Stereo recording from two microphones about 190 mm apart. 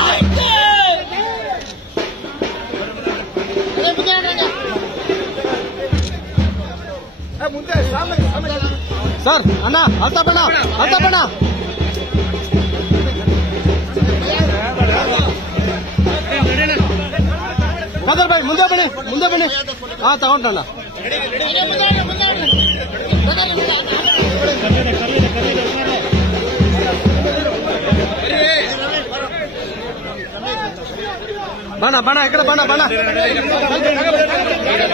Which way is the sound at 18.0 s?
20° left (ahead or behind).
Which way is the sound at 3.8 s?
25° left (ahead or behind).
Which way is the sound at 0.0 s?
25° left (ahead or behind).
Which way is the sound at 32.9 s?
65° left (ahead or behind).